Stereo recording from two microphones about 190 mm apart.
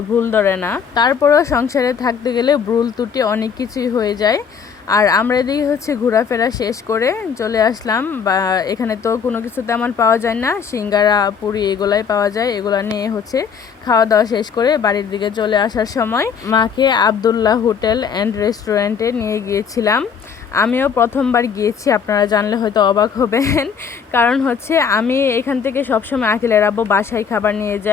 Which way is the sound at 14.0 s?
20° left (ahead or behind).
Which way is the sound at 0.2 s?
10° left (ahead or behind).